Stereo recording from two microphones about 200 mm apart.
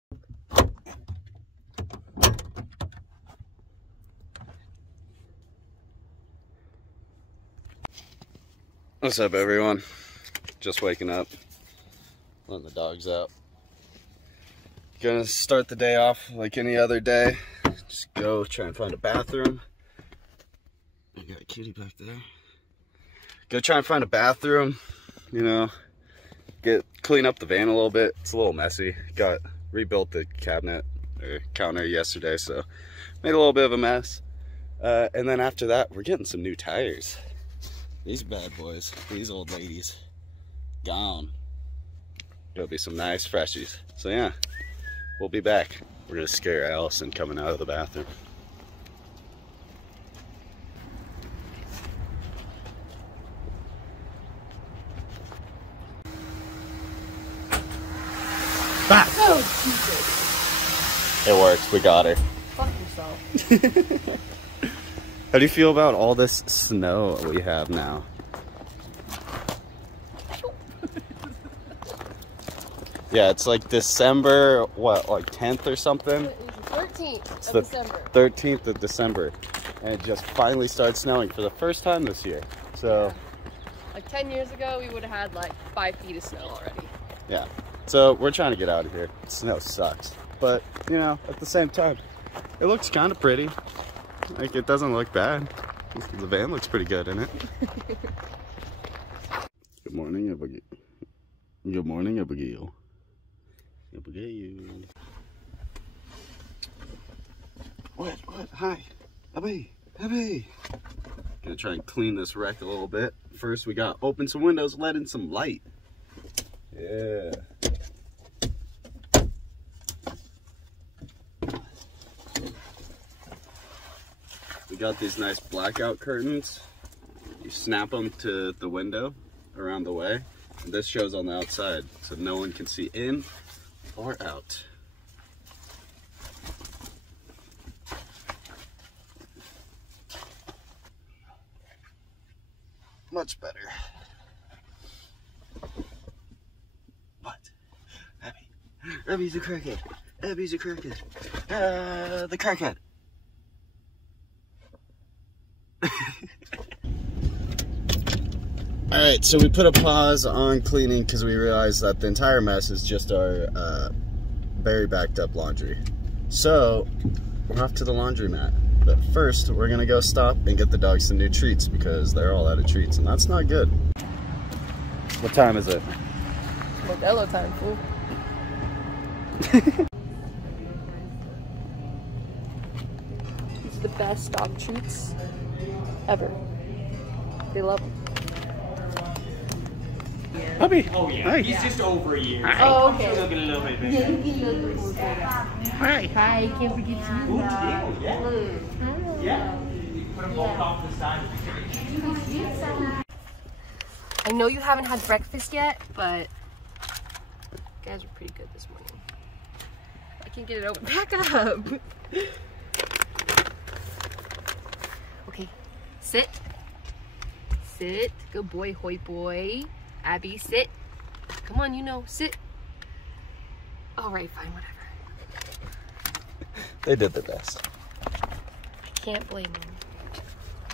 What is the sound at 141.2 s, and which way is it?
Dog, centre (ahead or behind).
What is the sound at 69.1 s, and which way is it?
Clip-clop, centre (ahead or behind).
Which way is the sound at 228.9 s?
30° right (ahead or behind).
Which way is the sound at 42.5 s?
5° left (ahead or behind).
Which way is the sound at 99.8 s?
15° left (ahead or behind).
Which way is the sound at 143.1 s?
5° right (ahead or behind).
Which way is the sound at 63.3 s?
40° right (ahead or behind).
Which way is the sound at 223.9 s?
20° right (ahead or behind).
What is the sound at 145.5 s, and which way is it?
Vehicle, centre (ahead or behind).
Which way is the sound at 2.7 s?
30° right (ahead or behind).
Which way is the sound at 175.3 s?
10° right (ahead or behind).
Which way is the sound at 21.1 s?
30° left (ahead or behind).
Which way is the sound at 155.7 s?
5° right (ahead or behind).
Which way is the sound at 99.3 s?
Centre (ahead or behind).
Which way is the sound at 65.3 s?
Centre (ahead or behind).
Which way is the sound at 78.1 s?
20° right (ahead or behind).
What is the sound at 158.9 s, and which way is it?
Speech, 30° right (ahead or behind).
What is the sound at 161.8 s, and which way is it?
Speech, 15° right (ahead or behind).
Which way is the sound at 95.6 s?
20° right (ahead or behind).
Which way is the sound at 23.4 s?
5° left (ahead or behind).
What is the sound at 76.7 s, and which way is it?
Speech, 15° left (ahead or behind).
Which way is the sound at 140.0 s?
5° right (ahead or behind).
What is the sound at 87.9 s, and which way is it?
Speech, 10° right (ahead or behind).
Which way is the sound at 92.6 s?
30° right (ahead or behind).